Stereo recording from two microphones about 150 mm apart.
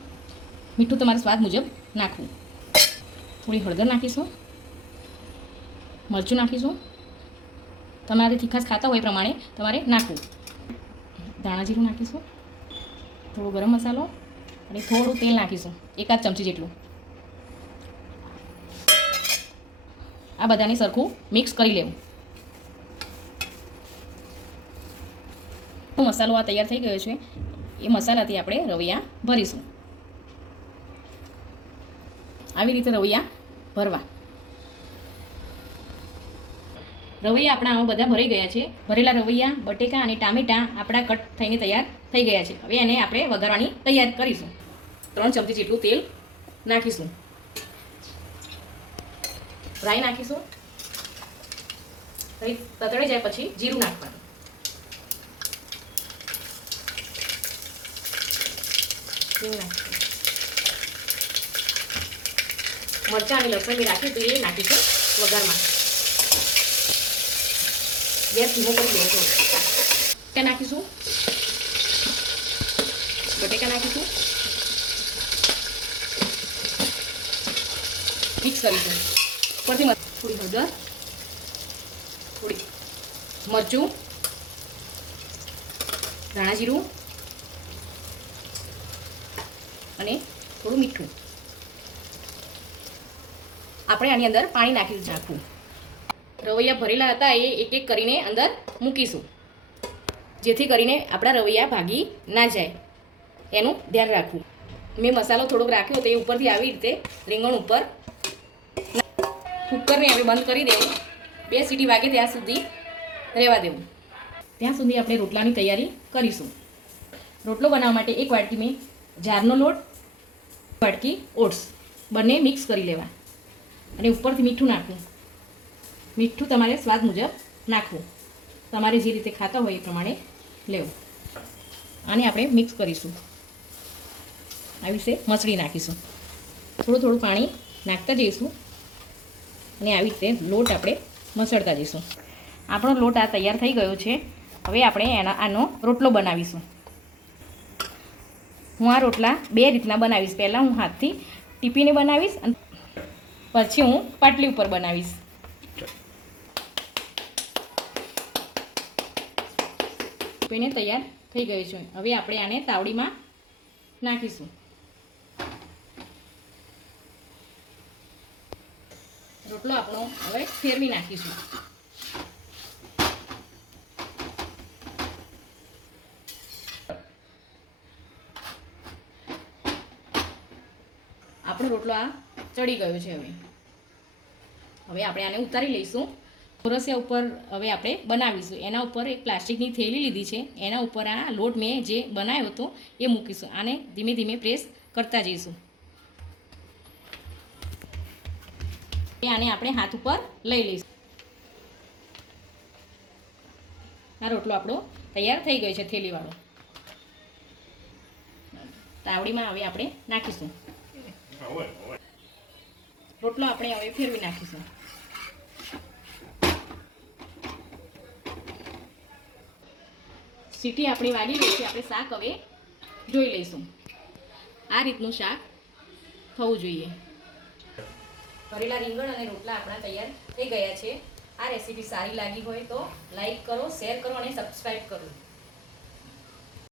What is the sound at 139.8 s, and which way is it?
Cutlery, 45° left (ahead or behind).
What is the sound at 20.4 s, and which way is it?
A woman's voice, 35° left (ahead or behind).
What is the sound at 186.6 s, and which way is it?
A woman's voice, 40° left (ahead or behind).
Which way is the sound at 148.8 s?
5° left (ahead or behind).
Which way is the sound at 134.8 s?
45° left (ahead or behind).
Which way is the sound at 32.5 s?
35° left (ahead or behind).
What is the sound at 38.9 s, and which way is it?
A woman's voice, 40° left (ahead or behind).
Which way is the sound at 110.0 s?
90° right.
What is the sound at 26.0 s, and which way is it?
A woman's voice, 40° left (ahead or behind).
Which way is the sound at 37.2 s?
40° right (ahead or behind).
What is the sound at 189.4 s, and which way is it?
A woman's voice, 45° left (ahead or behind).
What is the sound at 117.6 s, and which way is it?
A woman's voice, 30° left (ahead or behind).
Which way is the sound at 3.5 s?
40° left (ahead or behind).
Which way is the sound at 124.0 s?
40° left (ahead or behind).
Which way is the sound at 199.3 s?
30° left (ahead or behind).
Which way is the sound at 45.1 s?
75° left (ahead or behind).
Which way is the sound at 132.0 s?
50° left (ahead or behind).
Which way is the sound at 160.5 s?
30° left (ahead or behind).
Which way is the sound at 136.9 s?
40° left (ahead or behind).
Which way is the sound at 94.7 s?
65° right (ahead or behind).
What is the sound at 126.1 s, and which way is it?
Cutlery, 45° left (ahead or behind).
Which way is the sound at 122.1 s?
50° left (ahead or behind).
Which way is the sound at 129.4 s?
45° left (ahead or behind).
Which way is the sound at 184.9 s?
60° left (ahead or behind).